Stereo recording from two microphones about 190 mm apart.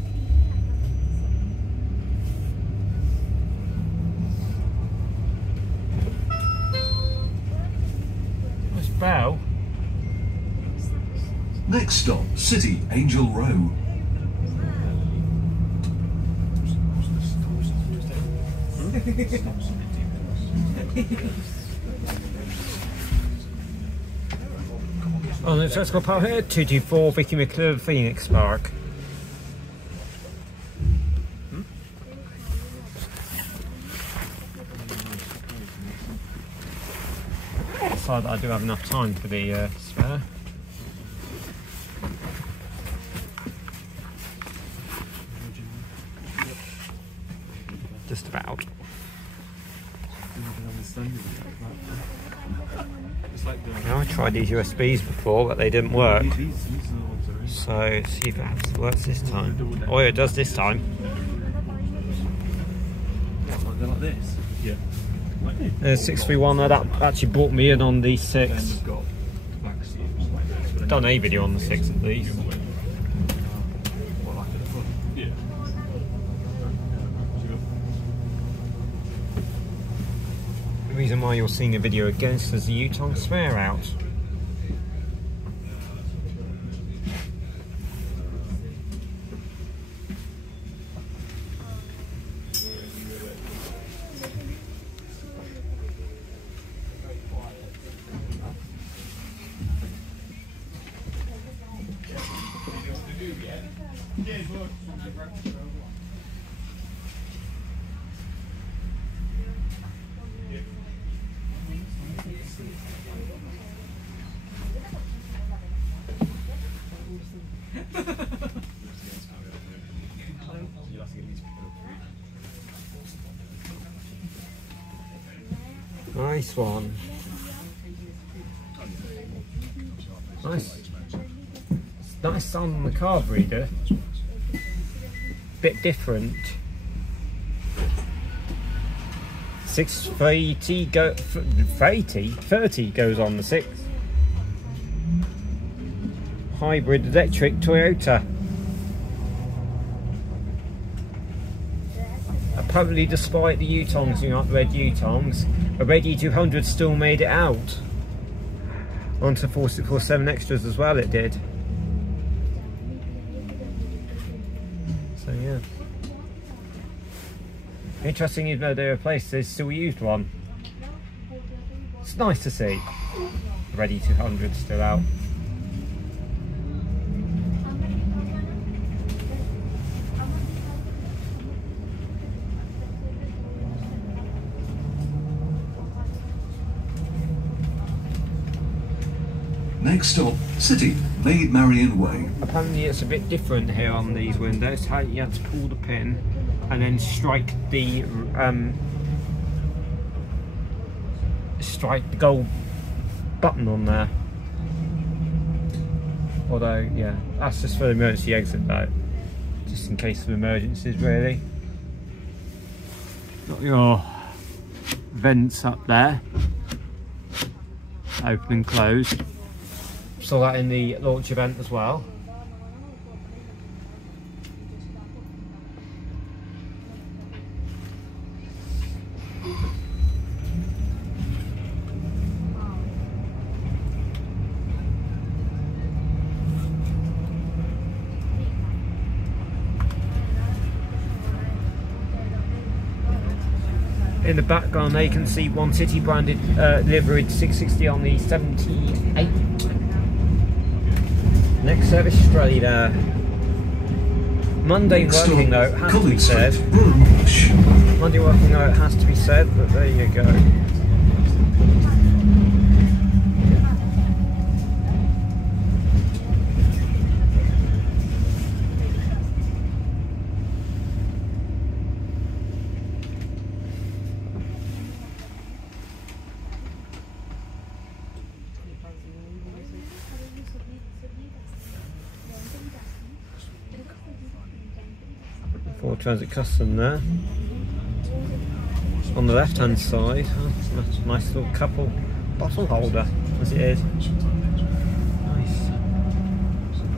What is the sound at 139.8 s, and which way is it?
Speech, 20° right (ahead or behind).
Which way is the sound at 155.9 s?
20° right (ahead or behind).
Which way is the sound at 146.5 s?
5° right (ahead or behind).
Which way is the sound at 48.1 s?
Centre (ahead or behind).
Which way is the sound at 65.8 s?
15° right (ahead or behind).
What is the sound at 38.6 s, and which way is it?
Speech, centre (ahead or behind).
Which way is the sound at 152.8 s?
20° right (ahead or behind).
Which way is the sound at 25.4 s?
25° right (ahead or behind).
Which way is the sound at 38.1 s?
15° right (ahead or behind).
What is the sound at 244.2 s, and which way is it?
Speech, 10° right (ahead or behind).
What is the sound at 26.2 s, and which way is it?
Speech, 10° right (ahead or behind).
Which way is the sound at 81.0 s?
5° right (ahead or behind).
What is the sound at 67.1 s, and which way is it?
Speech, 30° right (ahead or behind).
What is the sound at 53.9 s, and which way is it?
Speech, 5° right (ahead or behind).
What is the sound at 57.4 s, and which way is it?
Speech, 20° left (ahead or behind).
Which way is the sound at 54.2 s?
5° left (ahead or behind).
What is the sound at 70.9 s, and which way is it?
Speech, 30° right (ahead or behind).